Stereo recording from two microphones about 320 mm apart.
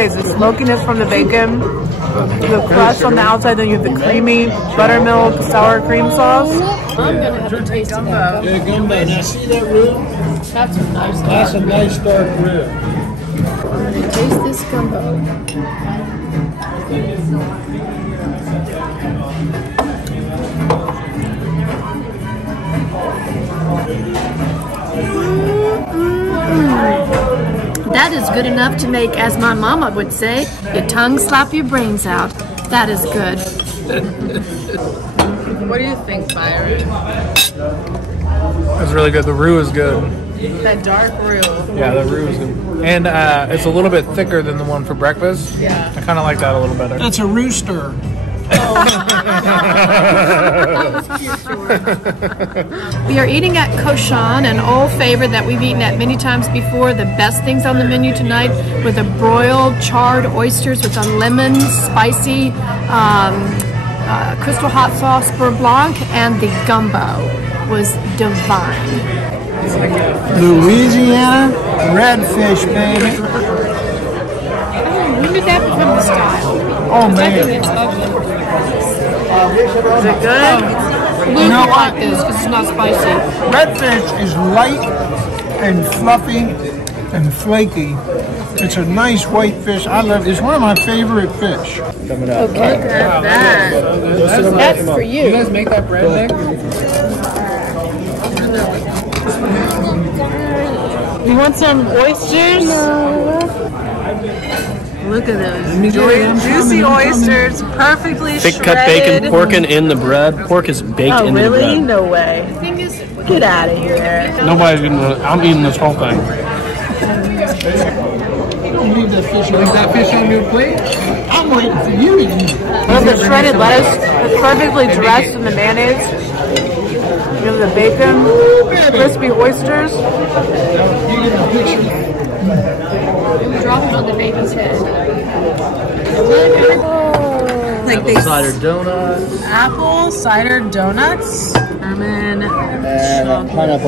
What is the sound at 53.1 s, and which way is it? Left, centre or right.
A woman's voice, centre.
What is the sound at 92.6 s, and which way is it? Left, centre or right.
Speech, centre.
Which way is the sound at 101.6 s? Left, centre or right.
Centre.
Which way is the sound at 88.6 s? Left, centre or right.
Centre.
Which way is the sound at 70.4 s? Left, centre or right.
Centre.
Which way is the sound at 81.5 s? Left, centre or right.
Centre.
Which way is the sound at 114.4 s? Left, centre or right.
Centre.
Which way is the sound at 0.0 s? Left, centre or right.
Centre.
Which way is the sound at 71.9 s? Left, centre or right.
Centre.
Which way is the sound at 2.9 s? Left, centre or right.
Centre.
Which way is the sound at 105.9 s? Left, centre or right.
Centre.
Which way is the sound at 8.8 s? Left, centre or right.
Centre.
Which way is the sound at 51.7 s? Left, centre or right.
Right.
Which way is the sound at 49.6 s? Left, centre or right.
Right.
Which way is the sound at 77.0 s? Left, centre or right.
Centre.